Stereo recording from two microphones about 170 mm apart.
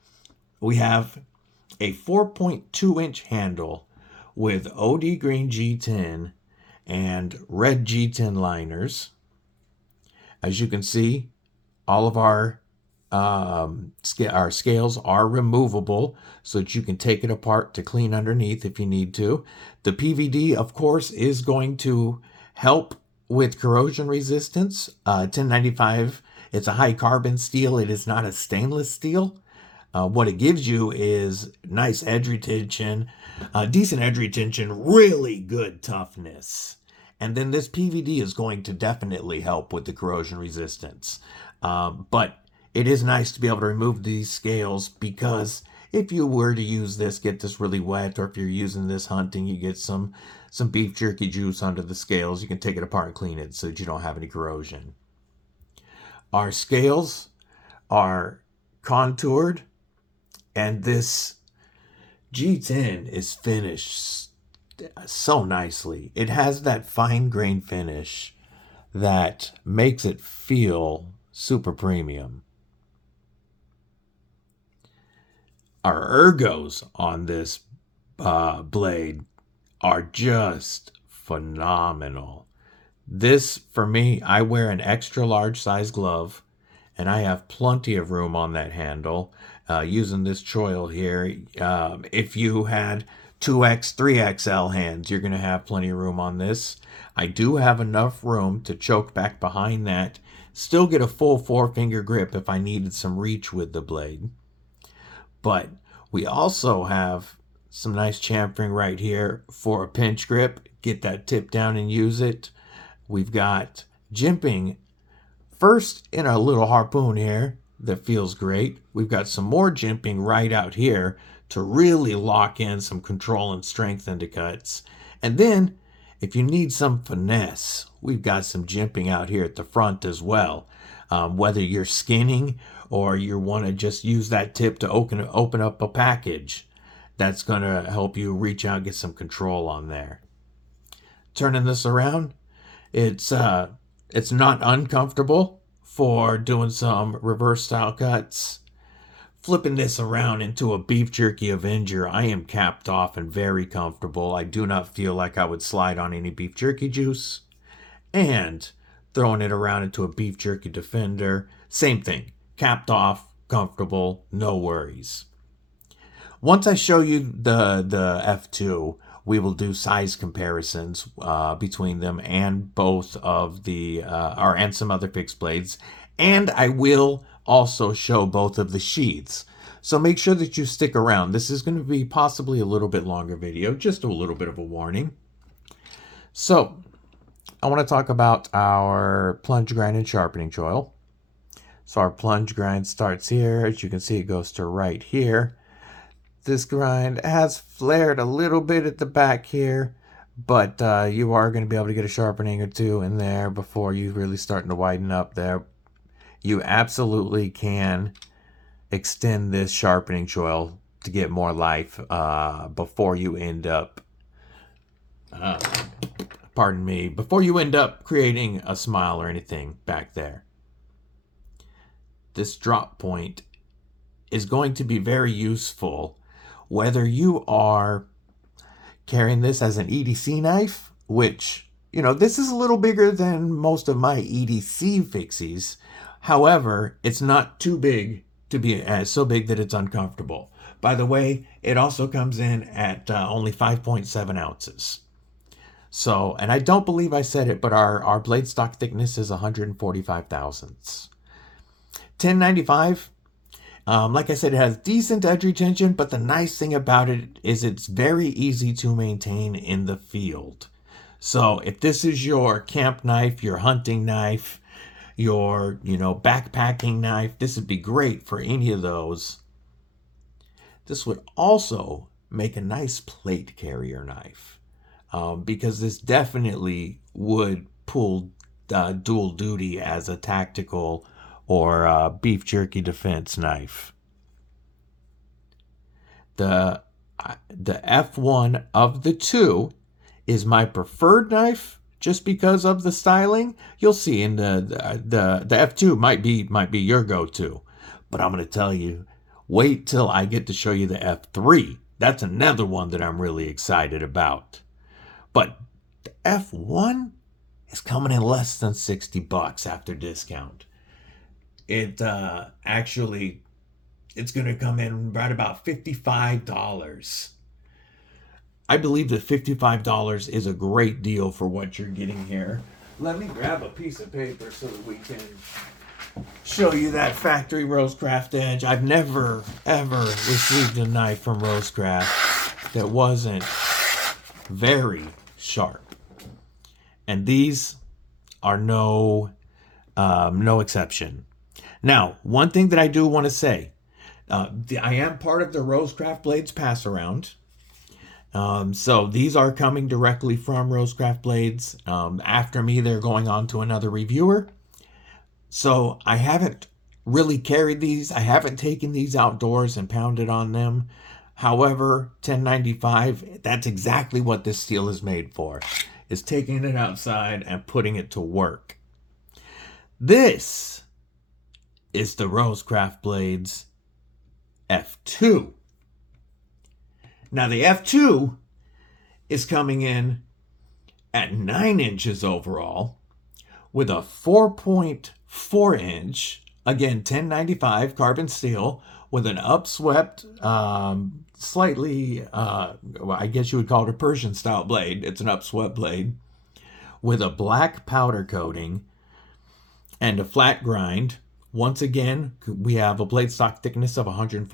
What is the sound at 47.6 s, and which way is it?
Speech, 25° left (ahead or behind).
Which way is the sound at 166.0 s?
30° left (ahead or behind).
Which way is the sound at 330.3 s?
35° left (ahead or behind).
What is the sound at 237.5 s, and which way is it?
Speech, 50° left (ahead or behind).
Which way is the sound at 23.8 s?
30° left (ahead or behind).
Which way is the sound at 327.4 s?
40° left (ahead or behind).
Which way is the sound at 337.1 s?
40° left (ahead or behind).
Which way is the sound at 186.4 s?
30° left (ahead or behind).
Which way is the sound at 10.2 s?
30° left (ahead or behind).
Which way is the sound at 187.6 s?
20° left (ahead or behind).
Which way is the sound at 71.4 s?
30° left (ahead or behind).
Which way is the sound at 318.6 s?
40° left (ahead or behind).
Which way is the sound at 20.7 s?
40° left (ahead or behind).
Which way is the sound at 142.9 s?
30° left (ahead or behind).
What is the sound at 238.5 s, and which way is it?
Speech, 35° left (ahead or behind).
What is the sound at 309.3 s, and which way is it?
Speech, 30° left (ahead or behind).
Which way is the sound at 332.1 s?
10° left (ahead or behind).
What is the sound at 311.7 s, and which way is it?
Speech, 60° left (ahead or behind).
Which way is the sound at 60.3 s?
15° left (ahead or behind).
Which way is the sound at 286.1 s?
35° left (ahead or behind).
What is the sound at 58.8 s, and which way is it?
Speech, 15° left (ahead or behind).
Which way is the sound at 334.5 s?
30° left (ahead or behind).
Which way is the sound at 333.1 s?
35° left (ahead or behind).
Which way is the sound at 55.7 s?
35° left (ahead or behind).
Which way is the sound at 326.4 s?
20° left (ahead or behind).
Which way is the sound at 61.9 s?
40° left (ahead or behind).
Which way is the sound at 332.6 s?
30° left (ahead or behind).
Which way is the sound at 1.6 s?
40° left (ahead or behind).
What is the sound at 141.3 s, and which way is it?
Speech, 30° left (ahead or behind).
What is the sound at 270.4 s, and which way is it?
Speech, 30° left (ahead or behind).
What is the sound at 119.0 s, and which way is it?
Speech, 30° left (ahead or behind).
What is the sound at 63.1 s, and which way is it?
Speech, 30° left (ahead or behind).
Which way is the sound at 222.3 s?
30° left (ahead or behind).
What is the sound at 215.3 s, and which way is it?
Typing, 50° left (ahead or behind).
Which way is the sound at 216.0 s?
35° left (ahead or behind).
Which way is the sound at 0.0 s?
50° left (ahead or behind).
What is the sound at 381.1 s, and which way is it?
Speech, 45° left (ahead or behind).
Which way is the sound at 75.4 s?
30° left (ahead or behind).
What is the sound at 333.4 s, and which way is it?
Filing, centre (ahead or behind).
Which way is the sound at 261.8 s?
35° left (ahead or behind).